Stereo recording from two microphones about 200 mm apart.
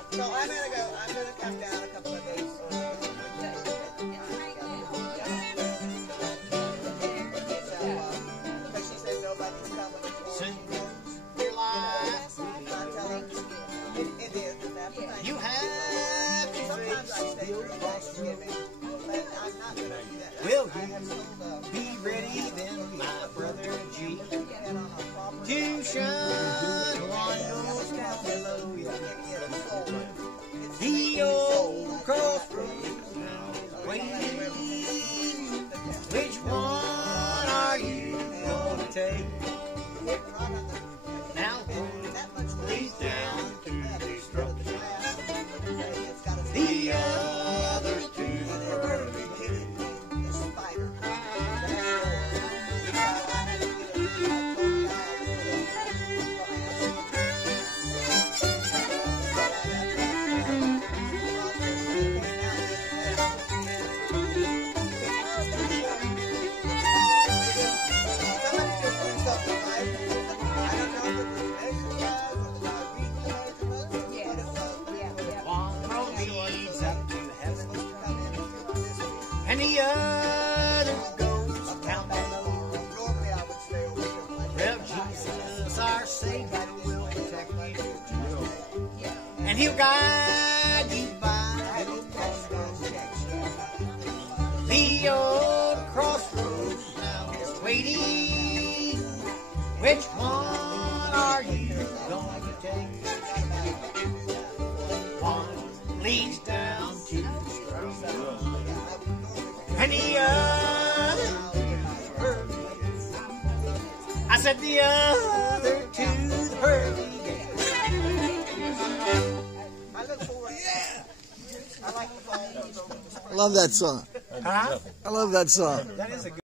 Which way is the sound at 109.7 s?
15° left (ahead or behind).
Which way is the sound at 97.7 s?
10° left (ahead or behind).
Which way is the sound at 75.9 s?
5° left (ahead or behind).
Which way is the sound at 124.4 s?
15° left (ahead or behind).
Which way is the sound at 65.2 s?
5° left (ahead or behind).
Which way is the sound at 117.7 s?
5° left (ahead or behind).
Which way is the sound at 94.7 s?
10° left (ahead or behind).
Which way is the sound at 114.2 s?
10° left (ahead or behind).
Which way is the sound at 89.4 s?
10° left (ahead or behind).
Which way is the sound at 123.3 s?
20° right (ahead or behind).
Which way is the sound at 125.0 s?
5° right (ahead or behind).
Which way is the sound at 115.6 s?
10° left (ahead or behind).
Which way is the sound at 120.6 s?
35° right (ahead or behind).